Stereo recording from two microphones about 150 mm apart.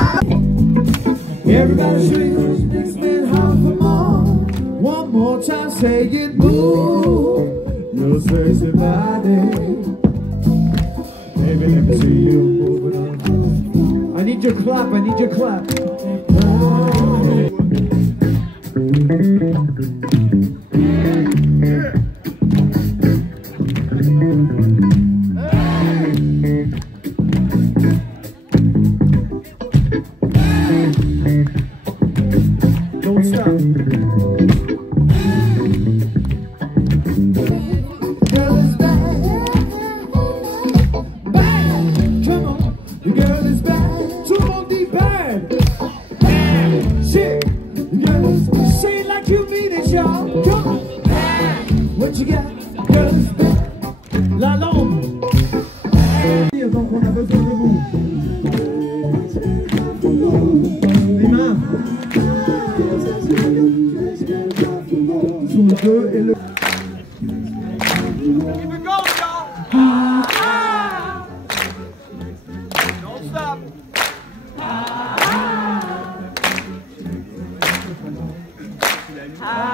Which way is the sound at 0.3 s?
45° right (ahead or behind).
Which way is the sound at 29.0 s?
65° right (ahead or behind).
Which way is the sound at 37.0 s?
50° right (ahead or behind).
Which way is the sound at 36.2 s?
65° right (ahead or behind).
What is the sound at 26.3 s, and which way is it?
Music, 65° right (ahead or behind).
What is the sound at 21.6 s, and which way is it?
Music, 85° right.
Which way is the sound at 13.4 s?
40° right (ahead or behind).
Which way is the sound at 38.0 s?
35° right (ahead or behind).